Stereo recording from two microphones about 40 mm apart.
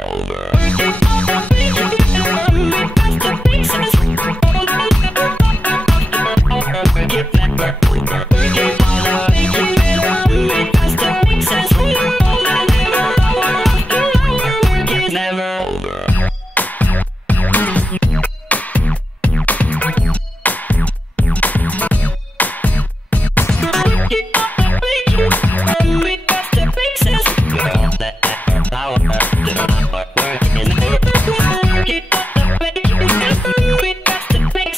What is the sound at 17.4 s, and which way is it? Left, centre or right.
Music, left.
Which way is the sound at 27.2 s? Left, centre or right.
Left.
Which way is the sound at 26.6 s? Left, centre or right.
Centre.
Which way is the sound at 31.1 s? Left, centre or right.
Left.